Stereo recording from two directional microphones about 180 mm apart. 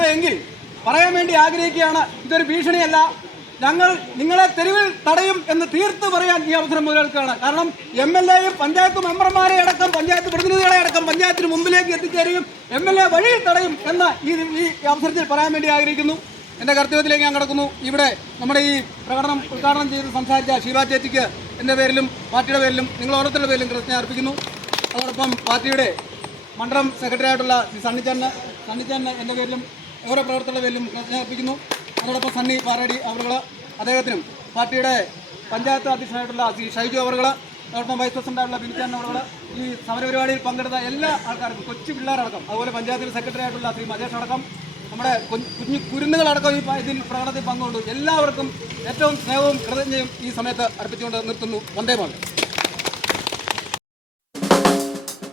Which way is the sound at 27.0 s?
5° left (ahead or behind).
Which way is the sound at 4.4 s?
Centre (ahead or behind).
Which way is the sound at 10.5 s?
Centre (ahead or behind).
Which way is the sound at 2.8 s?
15° left (ahead or behind).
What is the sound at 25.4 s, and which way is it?
A man's voice, centre (ahead or behind).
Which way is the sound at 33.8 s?
15° left (ahead or behind).